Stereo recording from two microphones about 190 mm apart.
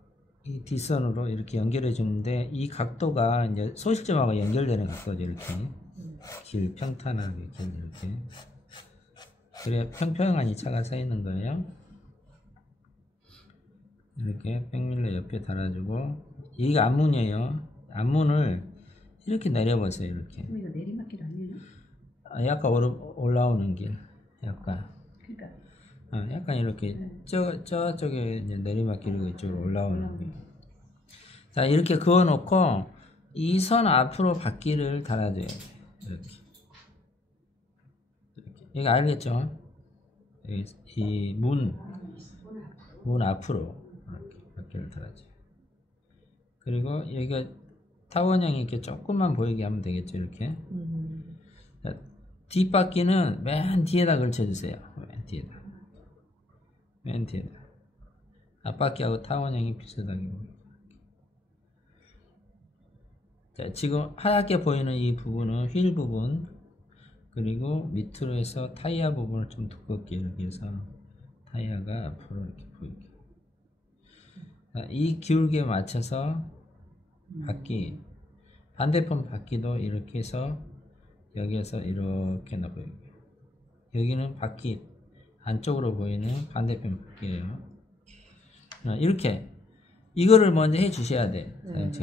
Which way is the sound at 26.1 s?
35° left (ahead or behind).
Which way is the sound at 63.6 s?
35° left (ahead or behind).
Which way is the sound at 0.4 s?
35° left (ahead or behind).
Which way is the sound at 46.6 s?
35° left (ahead or behind).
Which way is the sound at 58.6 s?
30° left (ahead or behind).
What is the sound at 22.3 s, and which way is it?
Speech, 40° left (ahead or behind).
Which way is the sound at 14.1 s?
35° left (ahead or behind).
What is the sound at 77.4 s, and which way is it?
Speech, 35° left (ahead or behind).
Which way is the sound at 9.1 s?
20° left (ahead or behind).